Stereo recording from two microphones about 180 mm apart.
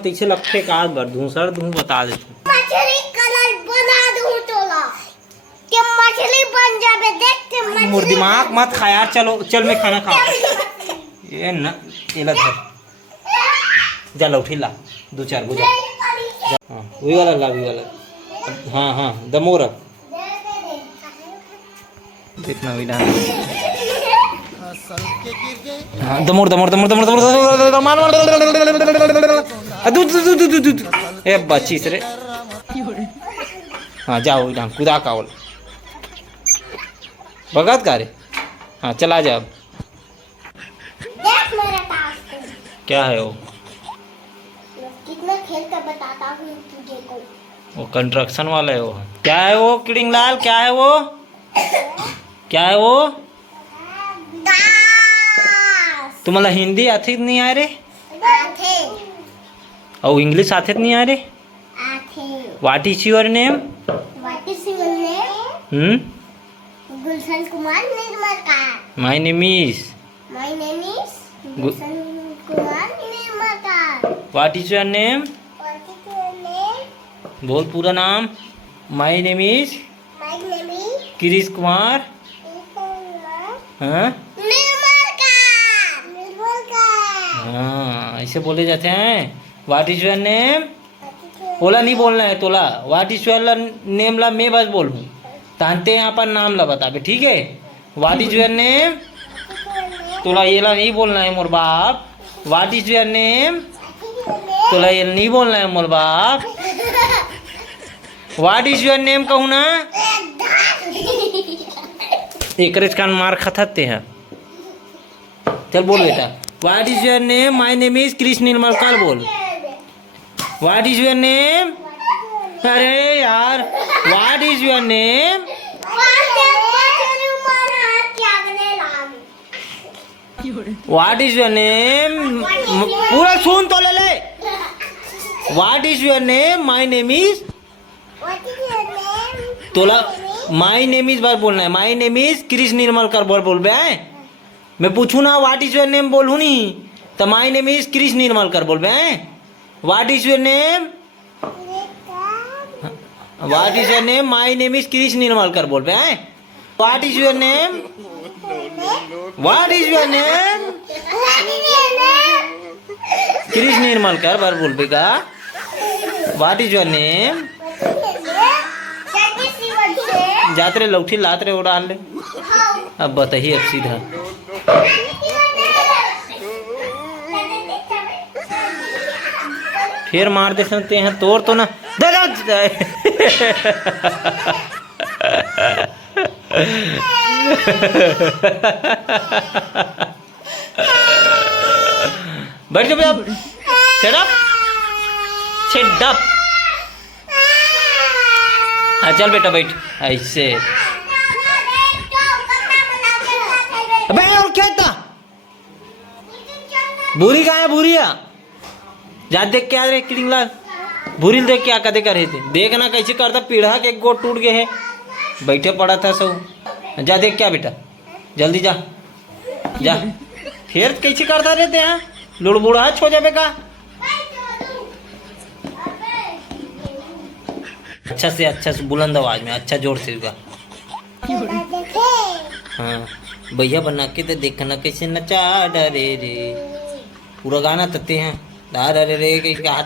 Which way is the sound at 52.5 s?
Centre (ahead or behind).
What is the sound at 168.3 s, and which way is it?
Babbling, centre (ahead or behind).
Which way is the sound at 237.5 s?
25° left (ahead or behind).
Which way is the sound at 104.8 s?
5° left (ahead or behind).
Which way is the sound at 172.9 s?
20° left (ahead or behind).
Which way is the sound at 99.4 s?
Centre (ahead or behind).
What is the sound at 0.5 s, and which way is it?
Speech, 5° left (ahead or behind).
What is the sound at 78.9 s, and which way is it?
A man's voice, 20° left (ahead or behind).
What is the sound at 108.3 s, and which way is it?
Speech, centre (ahead or behind).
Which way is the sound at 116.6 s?
60° left (ahead or behind).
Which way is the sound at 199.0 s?
Centre (ahead or behind).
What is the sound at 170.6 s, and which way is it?
Speech, 10° left (ahead or behind).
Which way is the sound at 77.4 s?
Centre (ahead or behind).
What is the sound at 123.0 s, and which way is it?
Speech, 30° left (ahead or behind).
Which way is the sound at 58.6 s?
85° right.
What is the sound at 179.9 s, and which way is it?
Speech, 5° right (ahead or behind).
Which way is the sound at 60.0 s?
5° right (ahead or behind).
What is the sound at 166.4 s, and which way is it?
A man's voice, 15° left (ahead or behind).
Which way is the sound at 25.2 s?
Centre (ahead or behind).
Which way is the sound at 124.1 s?
45° left (ahead or behind).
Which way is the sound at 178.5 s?
Centre (ahead or behind).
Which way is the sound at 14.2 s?
15° right (ahead or behind).